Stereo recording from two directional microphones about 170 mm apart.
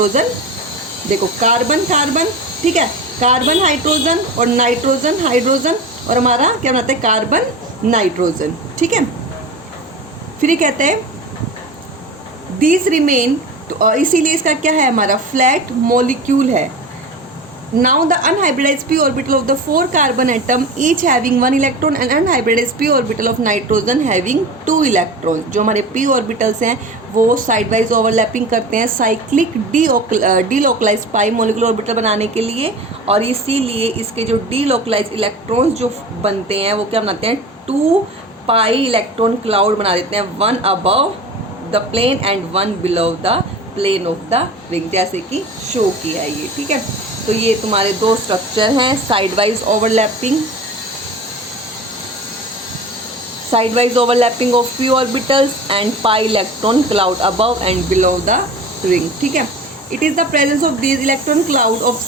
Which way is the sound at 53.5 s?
35° right (ahead or behind).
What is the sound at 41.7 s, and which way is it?
Speech, 35° right (ahead or behind).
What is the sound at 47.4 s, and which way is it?
Speech, 35° right (ahead or behind).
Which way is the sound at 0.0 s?
45° right (ahead or behind).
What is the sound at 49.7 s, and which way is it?
Speech, 45° right (ahead or behind).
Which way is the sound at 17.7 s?
55° right (ahead or behind).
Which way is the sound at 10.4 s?
50° right (ahead or behind).